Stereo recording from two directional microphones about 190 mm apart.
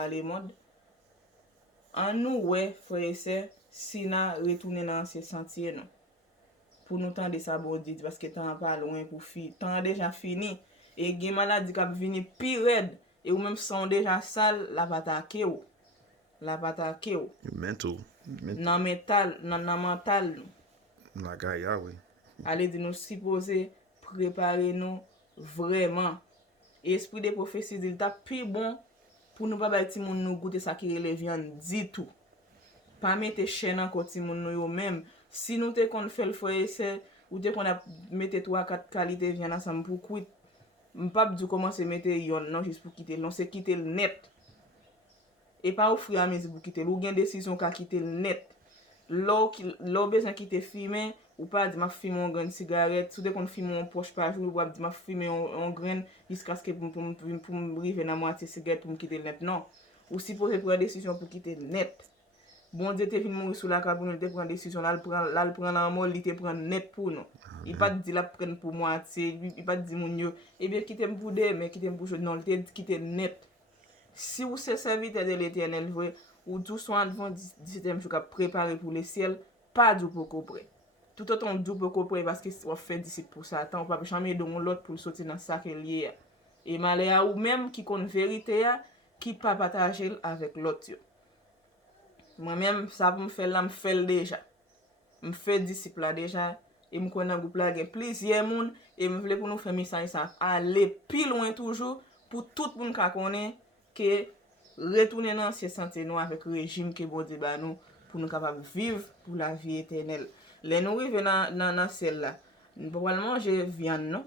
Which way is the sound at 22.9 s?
30° left (ahead or behind).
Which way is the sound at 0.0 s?
30° left (ahead or behind).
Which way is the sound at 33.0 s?
30° left (ahead or behind).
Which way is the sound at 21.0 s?
65° right (ahead or behind).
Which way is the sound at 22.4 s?
30° left (ahead or behind).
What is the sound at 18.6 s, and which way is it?
Speech, 30° left (ahead or behind).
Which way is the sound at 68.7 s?
25° left (ahead or behind).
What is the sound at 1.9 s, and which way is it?
Speech, 35° left (ahead or behind).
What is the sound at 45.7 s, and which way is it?
Speech, 25° left (ahead or behind).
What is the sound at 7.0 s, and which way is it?
Speech, 35° left (ahead or behind).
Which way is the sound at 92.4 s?
25° left (ahead or behind).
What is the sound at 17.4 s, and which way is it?
Speech, 75° right (ahead or behind).